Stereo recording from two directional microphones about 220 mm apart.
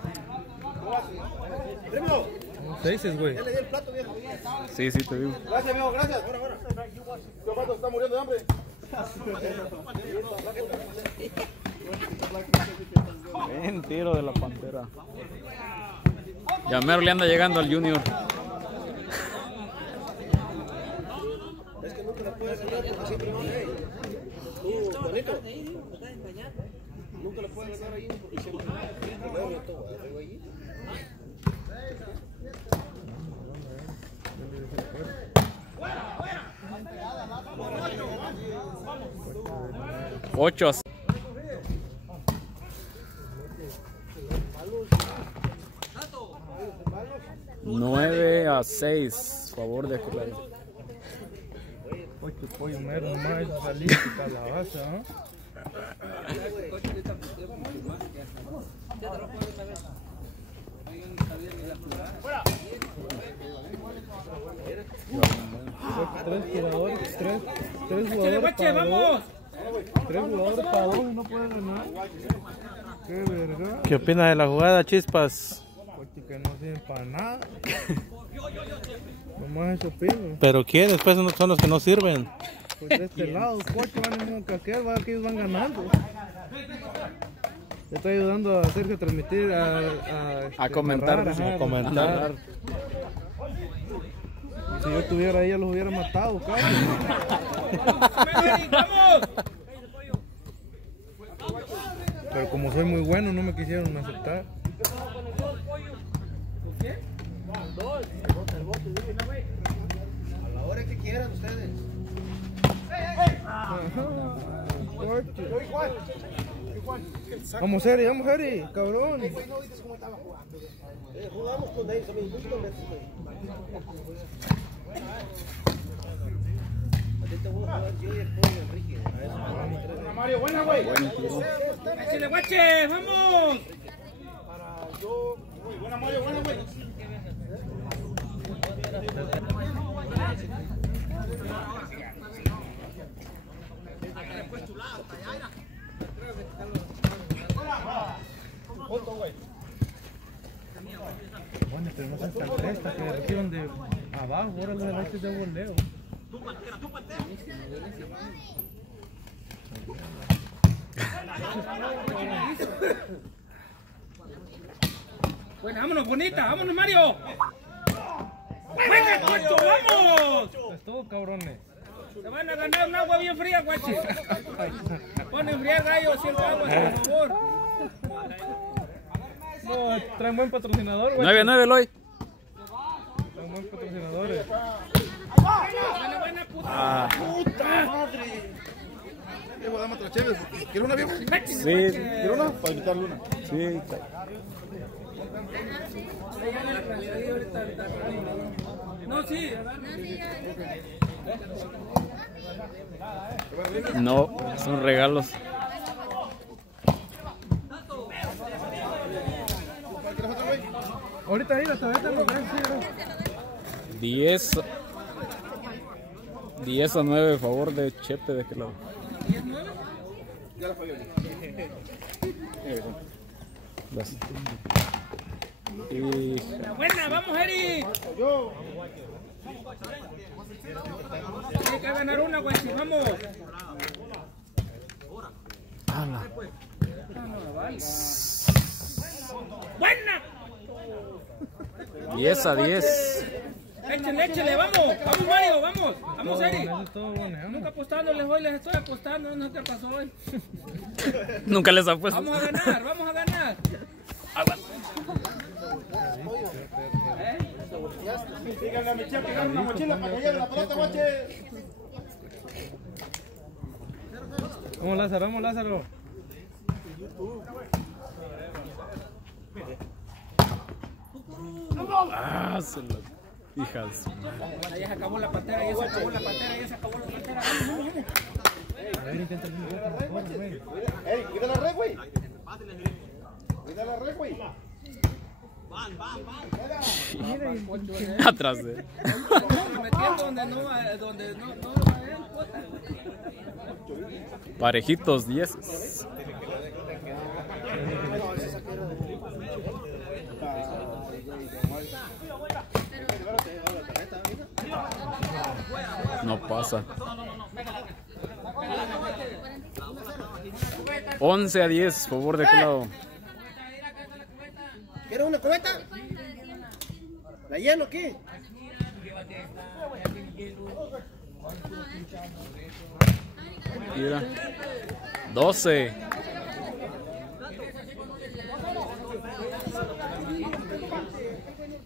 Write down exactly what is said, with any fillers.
¿Qué dices, güey? Ya le di el plato, viejo. Sí, sí, te digo. Gracias, amigo, gracias. Ahora, ahora. ¿Qué pato está muriendo de hambre? Ven, tiro de la Pantera. Ya mero le anda llegando al Junior. Es que nunca le puedes ganar porque siempre van ahí. Tú, bonito. Nunca le puedes ganar ahí porque siempre van ahí. Ocho. Nueve a seis. Favor de Clay. Oye, pollo mero más salir de calabaza, ¿no? Tres jugadores, tres, tres jugadores para dos. Tres jugadores para dos y no pueden ganar. Qué verga. ¿Qué opinas de la jugada, Chispas? Porque que no sirven para nada. Nomás eso opino. ¿Pero quiénes? Pues son los que no sirven. Pues de este lado, coche van en un caquero, va que ellos van ganando. Le estoy ayudando a Sergio a transmitir, a, a, a comentar, narrar, a comentar. Si yo estuviera ahí, ya los hubiera matado, cabrón. Pero como soy muy bueno, no me quisieron aceptar. A la hora que quieran ustedes. Vamos, Eri, vamos, Eri, cabrón. Jugamos con ellos, amigos. Buena, Mario, buena, güey. ¡Échale, guache! ¡Vamos! Para yo. Buena, Mario, buena, güey. Bueno, pero no sean tan prestas que reciban de abajo, ahora los derechos de voleo. ¡Tu pantera, tu pantera! Bueno, vámonos, bonita, vámonos, Mario. ¡Venga, Cueto, vamos! Es todo, cabrones. Se van a ganar un agua bien fría, guache. Pon a enfriar gallo, siempre agua, por favor. No, traen buen patrocinador, güey. nueve nueve, Eloy. Están buenos patrocinadores. ¡Buena, buena, puta! Ah. ¡Puta madre! Debo darme otra chévere. ¿Quiero una, viejo? Sí. ¿Quiero una? Para invitarle una. Sí. No, sí. No, son regalos. Ahorita ahí, hasta ahorita no ven, diez diez a nueve, favor de Chepe de aquel lado. ¿diez a nueve? Ya la pagué. Gracias. Y... Buena, buena, vamos, Eric. Hay que ganar una, güey, si vamos. ¡Hala! ¡Buena! diez a diez. Échale, échale, vamos. Vamos, Mario, vamos. Vamos, Eric. Nunca apostándoles hoy, les estoy apostando. No sé qué pasó hoy. Nunca les apuesto. Vamos a ganar, vamos a ganar. ¿Eh? Díganle a mi chef que gane una mochila para que lleve la pelota, guache. Vamos, Lázaro, vamos, Lázaro. Ah, se lo... Hijas. Ya se acabó la pantera, ya se acabó la pantera, ya se acabó la pantera. A ver, intenta el mismo. Ey, cuida la red, güey. Cuida la red, güey. Van, van, van. Atrás de. Metiendo donde no va, donde no, no lo va a ver. Parejitos, diez. No pasa. once a diez, favor de aquel lado. ¿Quieres una cubeta? ¿La lleno aquí? Mira. doce.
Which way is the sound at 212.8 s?
50° right (ahead or behind).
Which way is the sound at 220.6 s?
50° right (ahead or behind).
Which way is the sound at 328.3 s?
50° right (ahead or behind).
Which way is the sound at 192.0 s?
55° right (ahead or behind).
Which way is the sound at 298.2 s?
20° right (ahead or behind).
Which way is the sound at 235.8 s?
15° right (ahead or behind).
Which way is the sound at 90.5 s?
15° left (ahead or behind).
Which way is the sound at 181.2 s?
5° right (ahead or behind).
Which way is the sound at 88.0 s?
50° right (ahead or behind).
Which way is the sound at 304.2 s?
55° left (ahead or behind).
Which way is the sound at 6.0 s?
50° right (ahead or behind).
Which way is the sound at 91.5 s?
25° right (ahead or behind).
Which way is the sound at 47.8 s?
20° right (ahead or behind).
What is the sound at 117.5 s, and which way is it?
Speech, 50° right (ahead or behind).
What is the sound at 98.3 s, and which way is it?
Speech, 15° right (ahead or behind).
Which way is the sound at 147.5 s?
25° left (ahead or behind).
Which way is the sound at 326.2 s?
50° right (ahead or behind).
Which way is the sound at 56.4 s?
50° right (ahead or behind).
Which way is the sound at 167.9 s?
5° left (ahead or behind).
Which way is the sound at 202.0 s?
15° right (ahead or behind).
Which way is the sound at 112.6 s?
5° right (ahead or behind).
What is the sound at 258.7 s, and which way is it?
Speech, 40° left (ahead or behind).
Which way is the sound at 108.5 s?
50° left (ahead or behind).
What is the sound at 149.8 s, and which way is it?
Clip-clop, 50° right (ahead or behind).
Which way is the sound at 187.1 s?
50° right (ahead or behind).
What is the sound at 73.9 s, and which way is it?
Speech, 10° left (ahead or behind).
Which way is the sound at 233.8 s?
45° left (ahead or behind).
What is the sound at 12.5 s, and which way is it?
Speech, 5° left (ahead or behind).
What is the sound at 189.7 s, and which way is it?
Speech, 50° left (ahead or behind).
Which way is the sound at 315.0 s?
50° right (ahead or behind).